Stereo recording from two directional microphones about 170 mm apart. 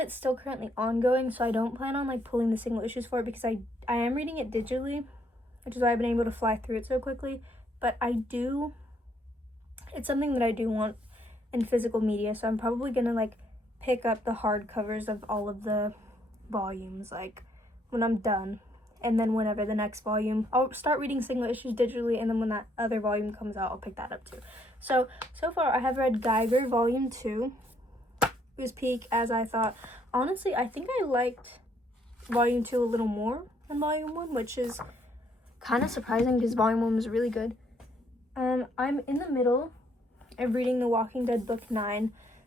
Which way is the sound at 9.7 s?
10° right (ahead or behind).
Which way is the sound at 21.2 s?
10° right (ahead or behind).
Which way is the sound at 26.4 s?
30° right (ahead or behind).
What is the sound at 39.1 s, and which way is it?
Speech, 15° left (ahead or behind).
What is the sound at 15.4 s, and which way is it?
A woman's voice, 15° right (ahead or behind).